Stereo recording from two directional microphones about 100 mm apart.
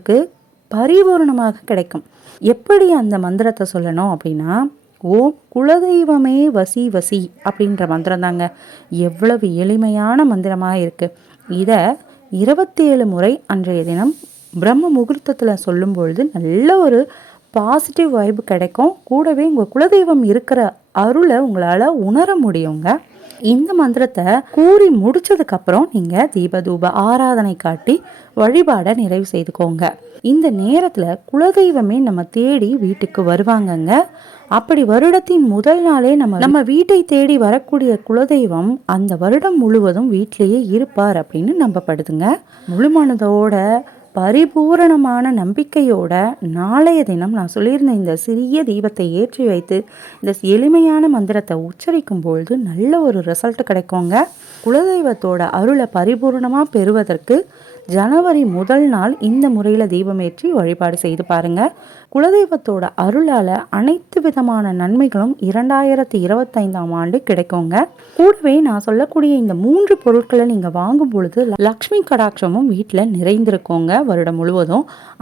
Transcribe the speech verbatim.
பரிபூர்ணமாக கிடைக்கும். எப்படி அந்த மந்திரத்தை சொல்லணும் அப்படின்னா, ஓம் குலதெய்வமே வசி வசி அப்படின்ற மந்திரம் தாங்க. எவ்வளவு எளிமையான மந்திரமாக இருக்குது. இதை இருபத்தி ஏழு முறை அன்றைய தினம் பிரம்ம முகூர்த்தத்தில் சொல்லும் பொழுது நல்ல ஒரு பாசிட்டிவ் வைப் கிடைக்கும். கூடவே உங்கள் குலதெய்வம் இருக்கிற அருளை உங்களால் உணர முடியுங்க. இந்த மந்திரத்தை கூறி முடிச்சதுக்கப்புறம் நீங்கள் தீபதூப ஆராதனை காட்டி வழிபாடை நிறைவு செய்துக்கோங்க. இந்த நேரத்தில் குலதெய்வமே நம்ம தேடி வீட்டுக்கு வருவாங்கங்க. அப்படி வருடத்தின் முதல் நாளே நம்ம நம்ம வீட்டை தேடி வரக்கூடிய குலதெய்வம் அந்த வருடம் முழுவதும் வீட்டிலேயே இருப்பார் அப்படின்னு நம்பப்படுதுங்க. முழுமனதோட பரிபூரணமான நம்பிக்கையோட நாளைய தினம் நான் சொல்லியிருந்த இந்த சிறிய தீபத்தை ஏற்றி வைத்து இந்த எளிமையான மந்திரத்தை உச்சரிக்கும் பொழுது நல்ல ஒரு ரிசல்ட் கிடைக்குங்க. குலதெய்வத்தோட அருளை பரிபூர்ணமாக பெறுவதற்கு ஜனவரி முதல் நாள் இந்த முறையில் தீபம் ஏற்றி வழிபாடு செய்து பாருங்க. குலதெய்வத்தோட அருளால் அனைத்து விதமான நன்மைகளும் இரண்டாயிரத்தி இருபத்தைந்தாம் ஆண்டு கிடைக்குங்க. கூடவே நான் சொல்லக்கூடிய இந்த மூன்று பொருட்களை நீங்கள் வாங்கும் பொழுது லக்ஷ்மி கடாட்சமும் வீட்டில் நிறைந்திருக்கோங்க வருடம் முழுவதும்.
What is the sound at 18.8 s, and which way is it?
A woman's voice, 20° right (ahead or behind).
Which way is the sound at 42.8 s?
25° right (ahead or behind).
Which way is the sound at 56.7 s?
45° right (ahead or behind).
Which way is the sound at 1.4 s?
40° right (ahead or behind).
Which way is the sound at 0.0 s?
35° right (ahead or behind).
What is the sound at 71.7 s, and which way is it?
A woman's voice, 45° right (ahead or behind).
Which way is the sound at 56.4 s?
30° right (ahead or behind).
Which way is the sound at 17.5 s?
40° right (ahead or behind).